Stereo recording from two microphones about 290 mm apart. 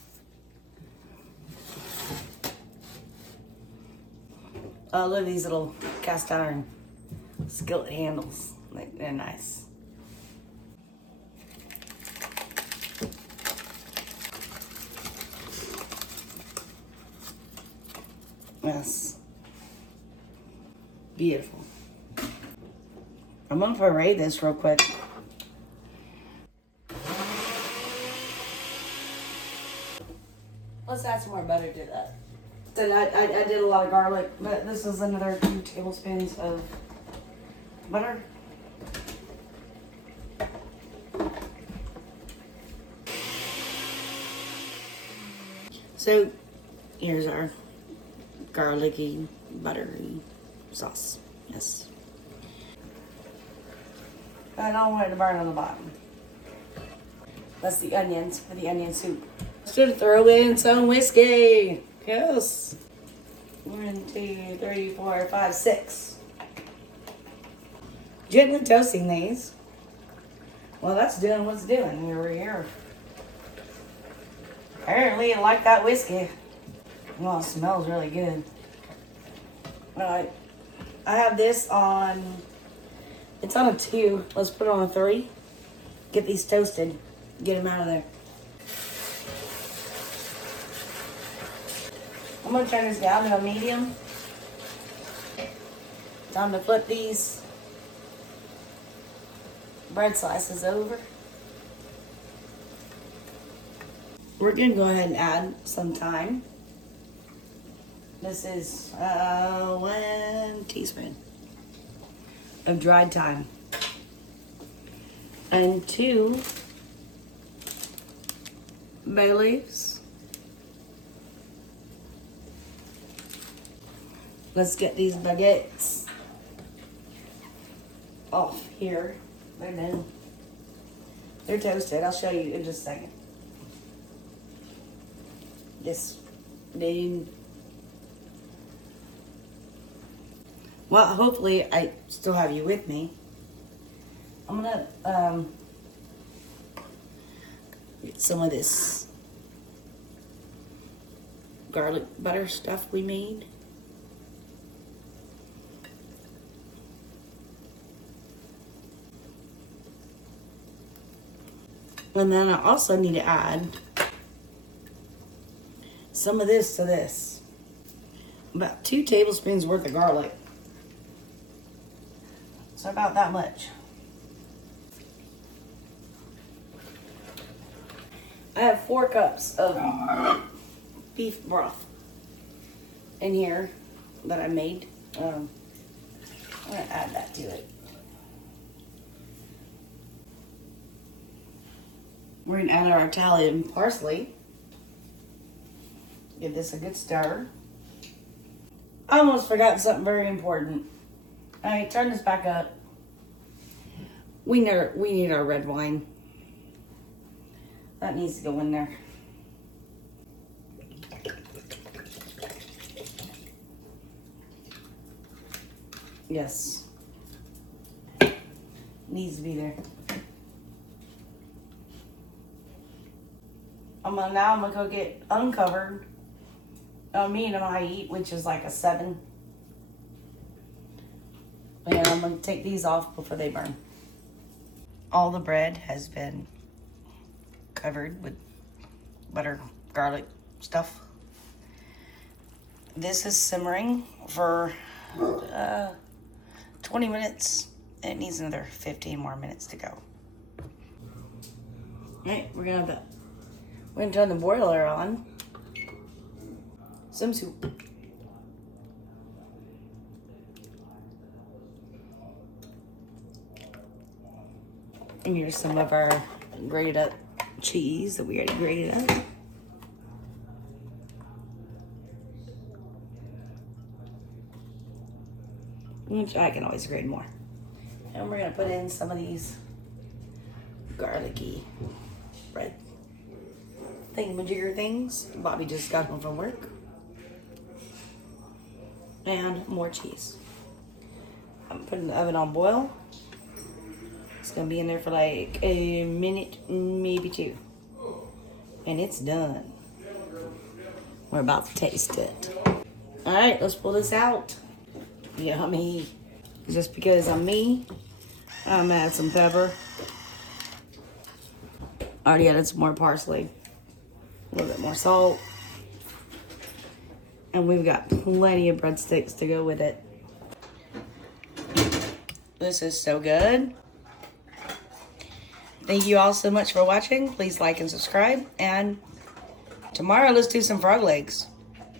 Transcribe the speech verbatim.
I love these little cast iron skillet handles. They're nice. Yes. Beautiful. I'm gonna parade this real quick. Let's add some more butter to that. Then I, I, I did a lot of garlic, but this is another two tablespoons of butter. So here's our garlicky, buttery sauce. Yes. I don't want it to burn on the bottom. That's the onions for the onion soup. Should throw in some whiskey. Yes. One, two, three, four, five, six. Gently toasting these. Well, that's doing what's doing over here. Apparently, I like that whiskey. Well, it smells really good. Alright. I have this on, it's on a two. Let's put it on a three. Get these toasted. Get them out of there. I'm going to turn this down to a medium. Time to flip these bread slices over. We're going to go ahead and add some thyme. This is uh, one teaspoon of dried thyme. And two bay leaves. Let's get these baguettes off here. They're done. They're toasted. I'll show you in just a second. This did. Well, hopefully I still have you with me. I'm gonna um, get some of this garlic butter stuff we made. And then I also need to add some of this to this. About two tablespoons worth of garlic. So about that much. I have four cups of beef broth in here that I made. Um, I'm going to add that to it. We're going to add our Italian parsley. Give this a good stir. I almost forgot something very important. All right, turn this back up. We need our, we need our red wine. That needs to go in there. Yes. Needs to be there. I'm gonna, now I'm gonna go get uncovered. Uh, me and I eat, which is like a seven. And I'm gonna take these off before they burn. All the bread has been covered with butter, garlic stuff. This is simmering for uh, twenty minutes. It needs another fifteen more minutes to go. All right, we're gonna, the, we're gonna turn the boiler on. Some soup. And here's some of our grated up cheese that we already grated up. Which I can always grate more. And we're gonna put in some of these garlicky bread thingamajigger things. Bobby just got home from work. And more cheese. I'm putting the oven on boil. It's gonna be in there for like a minute, maybe two. And it's done. We're about to taste it. All right, let's pull this out. Yummy. Just because I'm me, I'm gonna add some pepper. Already added some more parsley. A little bit more salt. And we've got plenty of breadsticks to go with it. This is so good. Thank you all so much for watching. Please like and subscribe. And tomorrow, let's do some frog legs.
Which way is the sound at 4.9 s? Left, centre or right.
Centre.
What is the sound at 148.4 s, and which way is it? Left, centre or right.
Speech, right.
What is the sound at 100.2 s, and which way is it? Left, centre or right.
A woman's voice, centre.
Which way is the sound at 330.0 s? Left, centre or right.
Centre.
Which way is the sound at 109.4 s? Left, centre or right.
Left.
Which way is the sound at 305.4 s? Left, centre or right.
Centre.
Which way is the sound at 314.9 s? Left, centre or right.
Centre.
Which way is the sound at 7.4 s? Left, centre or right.
Centre.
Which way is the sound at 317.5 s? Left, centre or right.
Left.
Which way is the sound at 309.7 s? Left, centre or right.
Centre.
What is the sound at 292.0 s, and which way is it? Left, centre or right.
Speech, centre.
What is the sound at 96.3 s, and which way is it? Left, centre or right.
A woman's voice, centre.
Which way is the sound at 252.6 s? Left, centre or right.
Left.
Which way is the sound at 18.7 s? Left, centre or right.
Left.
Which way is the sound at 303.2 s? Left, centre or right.
Centre.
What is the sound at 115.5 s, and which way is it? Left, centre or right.
Speech, left.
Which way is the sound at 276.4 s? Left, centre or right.
Left.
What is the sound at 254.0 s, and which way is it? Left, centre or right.
A woman's voice, centre.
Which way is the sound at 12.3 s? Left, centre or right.
Centre.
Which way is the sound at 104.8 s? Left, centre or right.
Left.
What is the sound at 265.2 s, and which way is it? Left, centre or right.
Speech, left.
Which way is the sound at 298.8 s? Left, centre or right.
Centre.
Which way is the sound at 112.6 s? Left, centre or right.
Left.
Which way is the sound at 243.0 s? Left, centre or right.
Centre.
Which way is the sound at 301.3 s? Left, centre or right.
Left.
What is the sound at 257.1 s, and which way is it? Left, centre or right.
Speech, centre.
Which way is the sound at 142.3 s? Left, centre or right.
Right.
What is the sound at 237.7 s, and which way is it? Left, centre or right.
A woman's voice, centre.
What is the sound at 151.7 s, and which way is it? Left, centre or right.
Speech, right.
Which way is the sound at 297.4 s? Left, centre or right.
Left.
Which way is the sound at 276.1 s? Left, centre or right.
Left.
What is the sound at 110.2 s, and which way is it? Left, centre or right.
Speech, left.